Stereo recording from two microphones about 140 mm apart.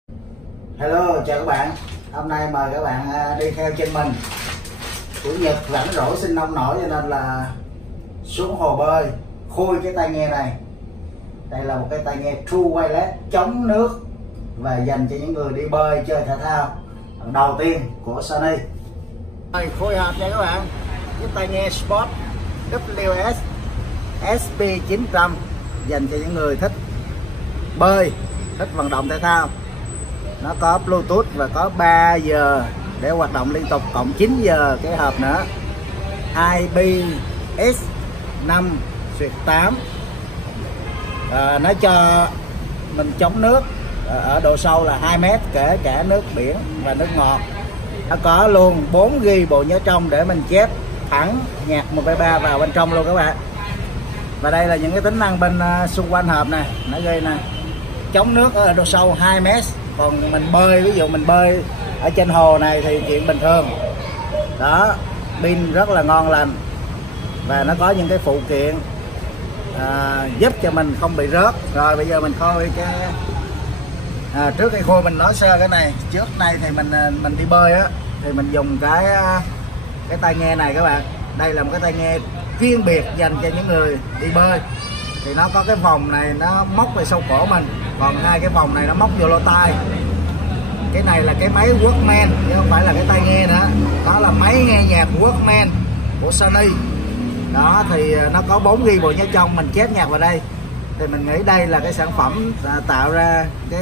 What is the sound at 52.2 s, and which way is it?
Speech, 45° left (ahead or behind).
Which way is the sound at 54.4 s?
35° left (ahead or behind).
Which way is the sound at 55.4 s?
25° left (ahead or behind).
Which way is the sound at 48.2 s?
50° left (ahead or behind).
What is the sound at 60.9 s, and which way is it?
Speech, 55° left (ahead or behind).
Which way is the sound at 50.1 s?
30° left (ahead or behind).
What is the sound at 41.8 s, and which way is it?
Speech, 50° left (ahead or behind).